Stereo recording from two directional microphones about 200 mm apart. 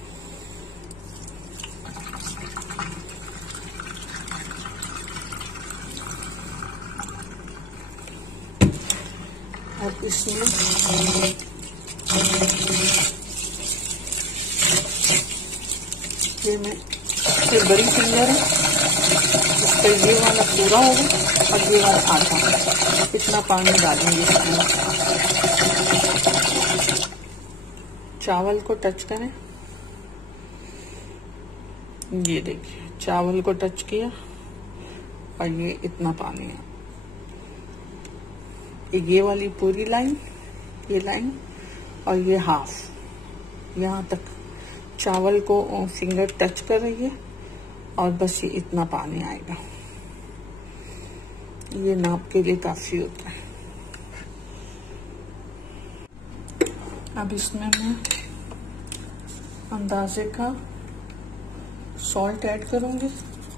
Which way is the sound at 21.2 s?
15° right (ahead or behind).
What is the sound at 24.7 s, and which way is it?
Water, 15° right (ahead or behind).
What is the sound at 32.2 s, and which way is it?
Speech, centre (ahead or behind).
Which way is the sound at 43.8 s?
15° right (ahead or behind).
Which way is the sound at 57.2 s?
5° right (ahead or behind).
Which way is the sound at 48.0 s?
15° right (ahead or behind).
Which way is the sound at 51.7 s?
15° right (ahead or behind).